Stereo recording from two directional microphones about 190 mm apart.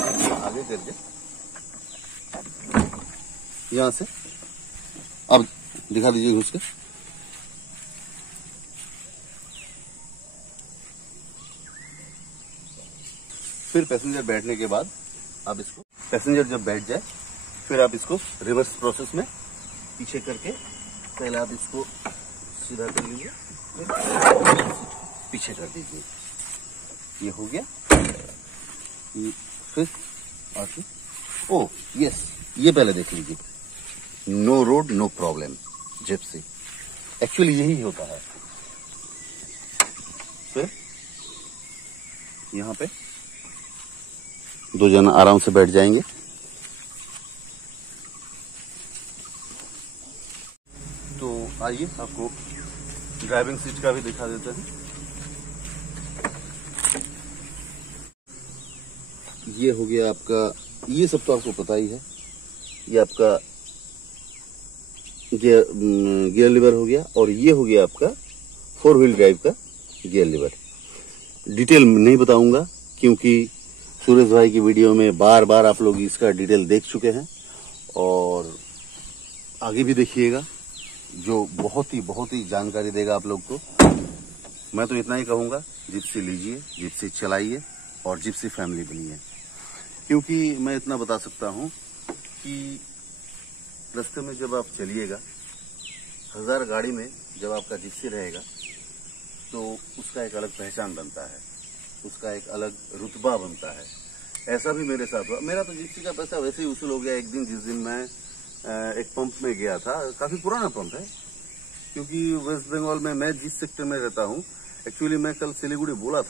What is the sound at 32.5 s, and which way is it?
Speech, 35° right (ahead or behind).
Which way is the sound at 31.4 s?
20° right (ahead or behind).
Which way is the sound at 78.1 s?
15° right (ahead or behind).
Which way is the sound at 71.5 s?
35° right (ahead or behind).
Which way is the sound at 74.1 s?
15° right (ahead or behind).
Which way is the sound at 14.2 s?
25° left (ahead or behind).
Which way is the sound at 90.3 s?
25° left (ahead or behind).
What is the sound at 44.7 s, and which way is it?
Speech, 35° right (ahead or behind).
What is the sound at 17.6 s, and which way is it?
Speech, 15° left (ahead or behind).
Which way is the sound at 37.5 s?
15° right (ahead or behind).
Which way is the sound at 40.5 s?
Centre (ahead or behind).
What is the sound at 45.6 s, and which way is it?
Speech, 20° right (ahead or behind).